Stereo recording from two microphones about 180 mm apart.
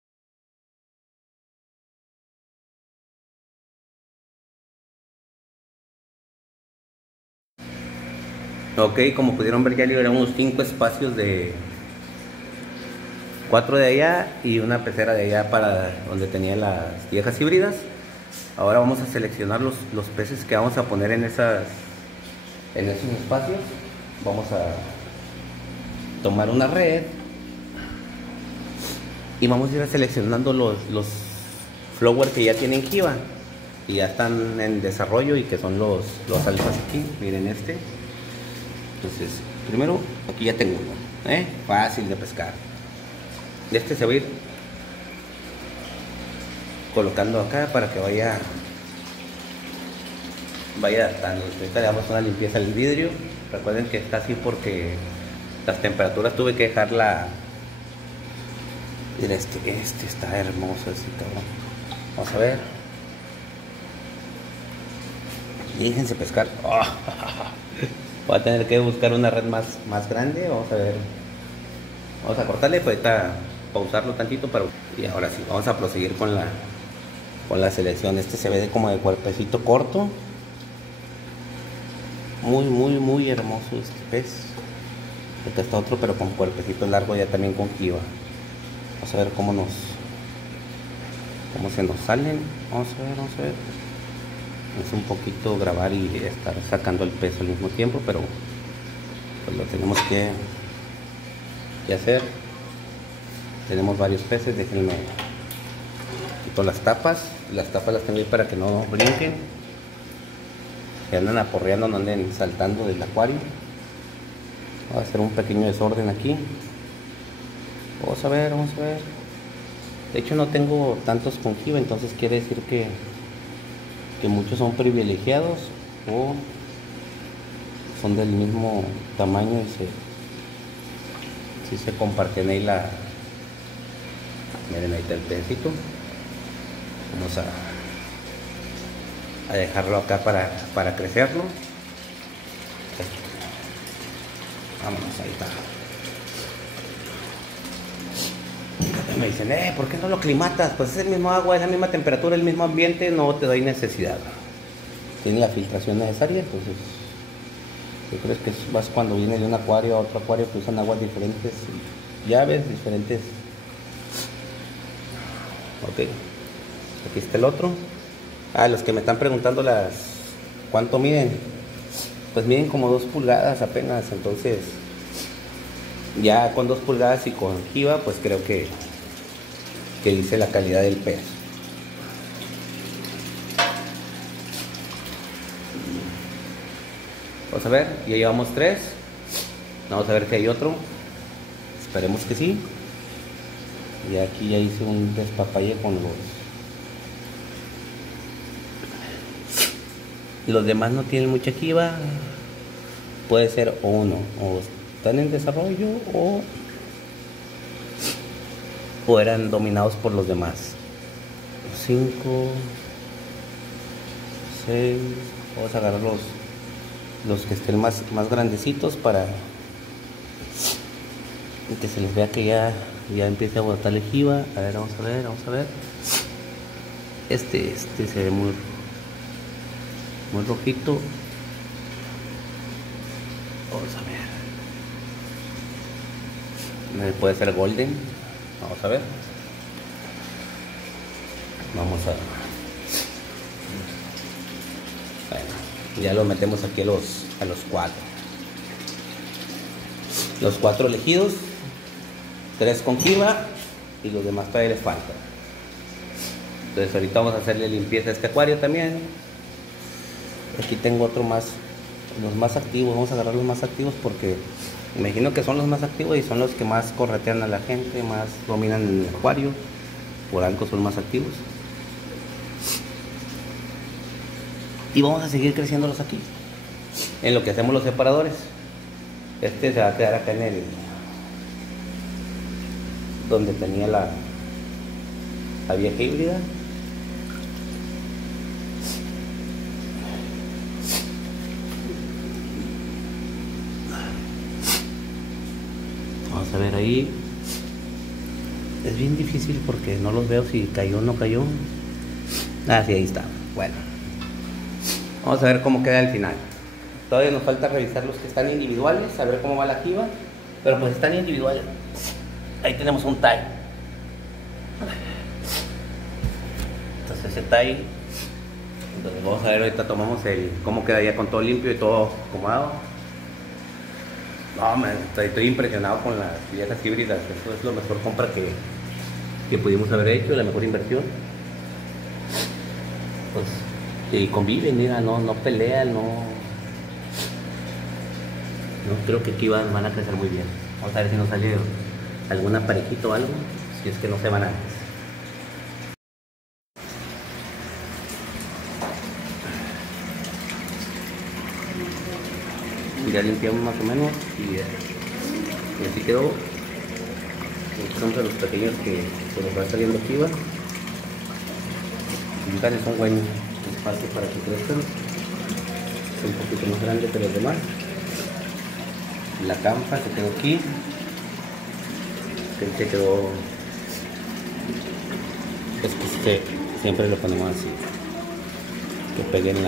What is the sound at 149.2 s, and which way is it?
Speech, 15° left (ahead or behind).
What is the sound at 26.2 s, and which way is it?
A man's voice, 30° left (ahead or behind).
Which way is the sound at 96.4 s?
10° left (ahead or behind).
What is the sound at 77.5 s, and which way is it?
Speech, 15° left (ahead or behind).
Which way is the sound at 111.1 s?
15° left (ahead or behind).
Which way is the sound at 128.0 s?
45° left (ahead or behind).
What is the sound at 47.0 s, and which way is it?
Speech, 15° left (ahead or behind).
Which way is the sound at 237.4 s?
10° left (ahead or behind).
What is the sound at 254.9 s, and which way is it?
A man's voice, 10° left (ahead or behind).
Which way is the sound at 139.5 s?
10° left (ahead or behind).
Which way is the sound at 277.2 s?
15° left (ahead or behind).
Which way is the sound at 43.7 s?
10° left (ahead or behind).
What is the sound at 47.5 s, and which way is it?
Speech, 15° left (ahead or behind).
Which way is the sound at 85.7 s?
25° left (ahead or behind).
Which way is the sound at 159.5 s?
30° left (ahead or behind).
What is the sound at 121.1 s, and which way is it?
Speech, 20° left (ahead or behind).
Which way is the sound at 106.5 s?
15° left (ahead or behind).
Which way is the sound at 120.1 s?
5° left (ahead or behind).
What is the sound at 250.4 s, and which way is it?
Speech, 25° left (ahead or behind).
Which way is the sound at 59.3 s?
15° left (ahead or behind).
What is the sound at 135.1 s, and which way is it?
Speech, 10° left (ahead or behind).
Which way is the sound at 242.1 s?
20° left (ahead or behind).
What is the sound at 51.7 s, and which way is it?
Speech, 20° left (ahead or behind).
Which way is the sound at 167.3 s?
15° left (ahead or behind).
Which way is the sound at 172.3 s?
15° left (ahead or behind).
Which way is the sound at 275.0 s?
Centre (ahead or behind).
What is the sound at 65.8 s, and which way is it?
A man's voice, 15° left (ahead or behind).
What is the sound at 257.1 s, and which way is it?
A man's voice, 10° left (ahead or behind).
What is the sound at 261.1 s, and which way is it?
Speech, 20° left (ahead or behind).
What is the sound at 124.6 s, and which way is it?
Speech, 25° left (ahead or behind).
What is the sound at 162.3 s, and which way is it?
A man's voice, 30° left (ahead or behind).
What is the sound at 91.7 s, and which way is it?
Speech, 10° left (ahead or behind).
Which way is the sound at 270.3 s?
5° left (ahead or behind).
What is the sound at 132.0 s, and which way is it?
Speech, 15° left (ahead or behind).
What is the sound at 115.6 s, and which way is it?
Speech, 20° left (ahead or behind).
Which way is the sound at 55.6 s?
5° left (ahead or behind).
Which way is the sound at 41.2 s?
10° left (ahead or behind).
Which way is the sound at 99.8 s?
20° left (ahead or behind).